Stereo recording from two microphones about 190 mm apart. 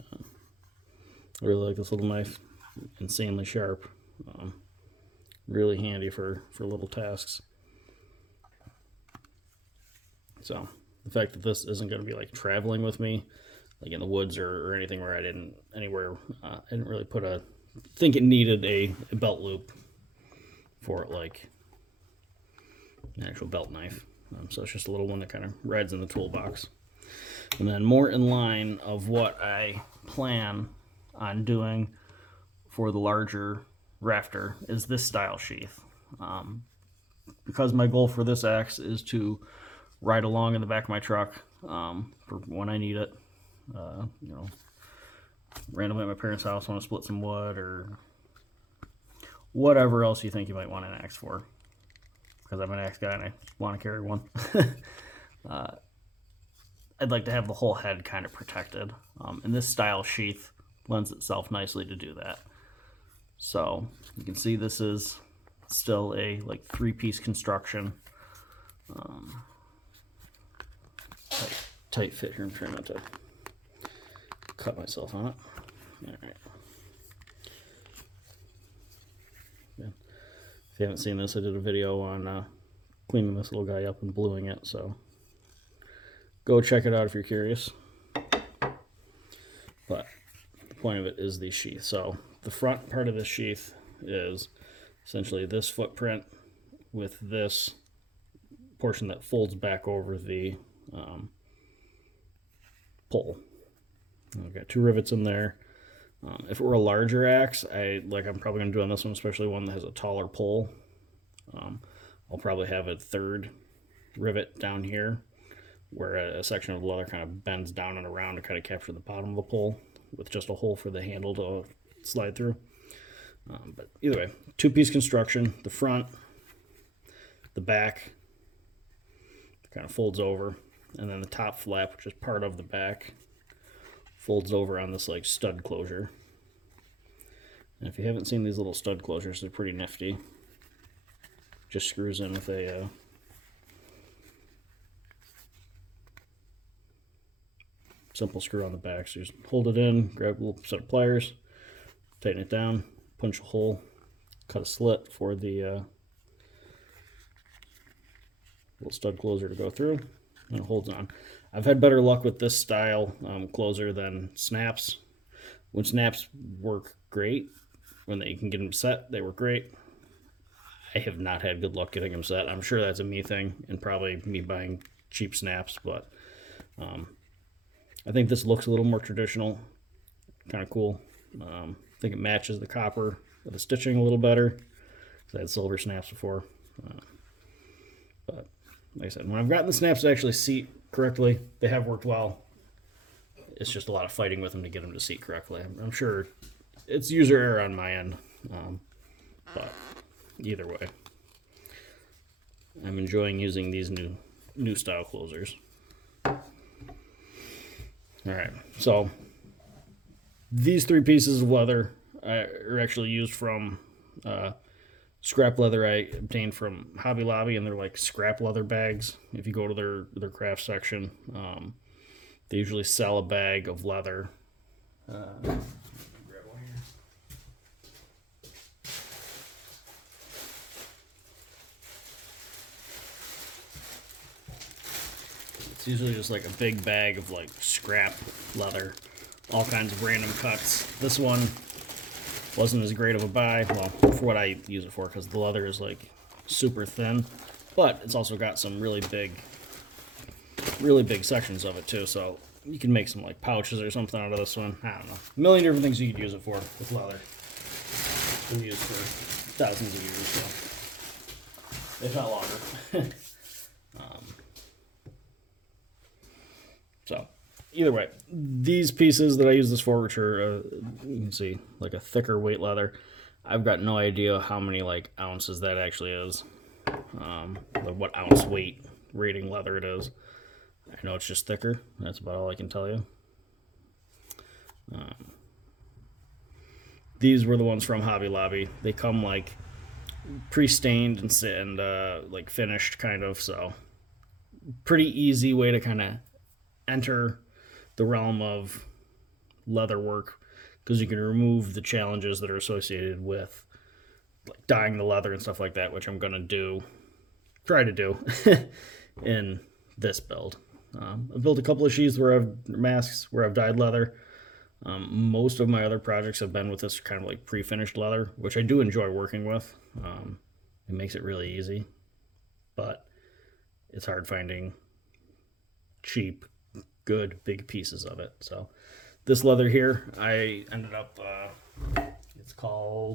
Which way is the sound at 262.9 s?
35° right (ahead or behind).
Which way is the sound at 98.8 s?
35° right (ahead or behind).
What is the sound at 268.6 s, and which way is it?
Speech, 45° right (ahead or behind).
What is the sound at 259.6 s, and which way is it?
Speech, 60° right (ahead or behind).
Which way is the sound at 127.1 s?
40° right (ahead or behind).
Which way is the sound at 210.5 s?
50° right (ahead or behind).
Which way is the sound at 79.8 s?
20° right (ahead or behind).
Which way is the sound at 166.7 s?
35° right (ahead or behind).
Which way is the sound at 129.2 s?
40° right (ahead or behind).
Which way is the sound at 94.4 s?
40° right (ahead or behind).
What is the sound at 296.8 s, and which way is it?
Speech, 50° right (ahead or behind).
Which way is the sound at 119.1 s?
40° right (ahead or behind).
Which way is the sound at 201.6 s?
55° right (ahead or behind).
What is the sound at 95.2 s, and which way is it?
Speech, 40° right (ahead or behind).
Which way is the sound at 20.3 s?
50° right (ahead or behind).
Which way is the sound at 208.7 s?
40° right (ahead or behind).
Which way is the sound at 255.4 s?
75° right (ahead or behind).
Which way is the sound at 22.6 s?
50° right (ahead or behind).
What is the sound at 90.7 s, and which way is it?
Speech, 25° right (ahead or behind).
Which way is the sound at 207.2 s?
45° right (ahead or behind).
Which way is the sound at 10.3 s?
25° right (ahead or behind).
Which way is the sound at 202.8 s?
55° right (ahead or behind).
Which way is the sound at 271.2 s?
30° right (ahead or behind).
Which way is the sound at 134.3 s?
40° right (ahead or behind).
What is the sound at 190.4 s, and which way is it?
Speech, 65° right (ahead or behind).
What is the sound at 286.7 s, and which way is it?
Speech, 45° right (ahead or behind).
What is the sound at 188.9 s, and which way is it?
Speech, 45° right (ahead or behind).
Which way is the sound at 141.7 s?
30° right (ahead or behind).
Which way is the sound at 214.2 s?
40° right (ahead or behind).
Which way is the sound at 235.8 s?
55° right (ahead or behind).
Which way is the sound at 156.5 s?
30° right (ahead or behind).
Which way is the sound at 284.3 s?
40° right (ahead or behind).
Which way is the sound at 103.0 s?
35° right (ahead or behind).